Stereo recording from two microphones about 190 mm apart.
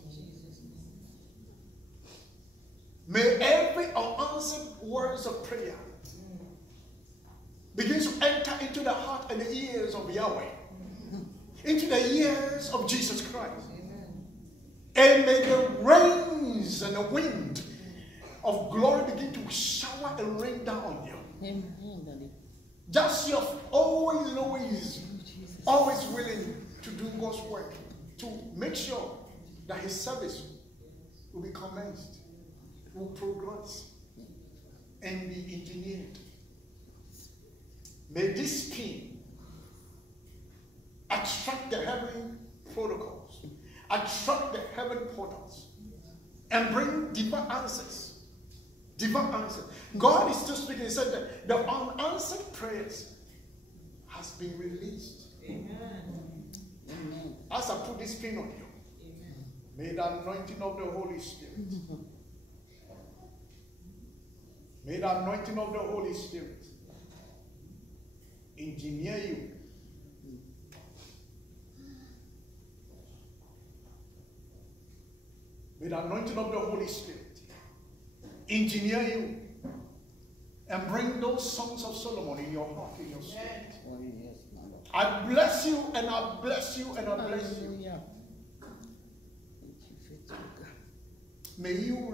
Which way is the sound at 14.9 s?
Centre (ahead or behind).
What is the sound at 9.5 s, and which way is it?
A woman's voice, centre (ahead or behind).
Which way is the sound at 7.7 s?
Centre (ahead or behind).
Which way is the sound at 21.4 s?
60° left (ahead or behind).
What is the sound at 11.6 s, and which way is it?
A woman's voice, centre (ahead or behind).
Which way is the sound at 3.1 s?
Centre (ahead or behind).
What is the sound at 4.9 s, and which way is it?
A woman's voice, centre (ahead or behind).